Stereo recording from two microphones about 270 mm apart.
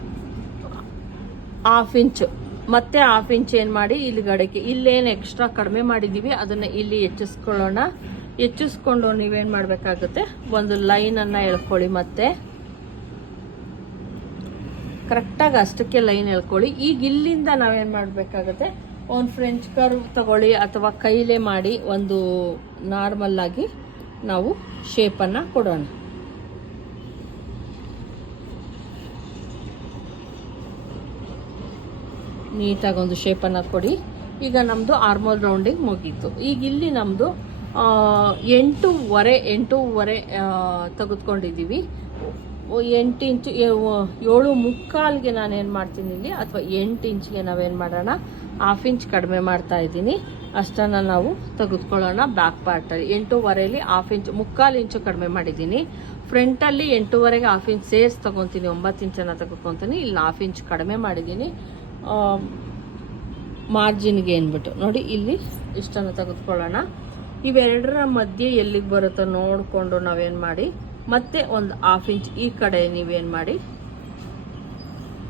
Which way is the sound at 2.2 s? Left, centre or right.
Centre.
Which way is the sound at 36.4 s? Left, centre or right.
Left.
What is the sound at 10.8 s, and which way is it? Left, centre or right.
A woman's voice, centre.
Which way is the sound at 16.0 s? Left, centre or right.
Centre.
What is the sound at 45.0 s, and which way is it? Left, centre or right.
Speech, left.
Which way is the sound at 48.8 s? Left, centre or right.
Centre.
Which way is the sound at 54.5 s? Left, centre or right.
Centre.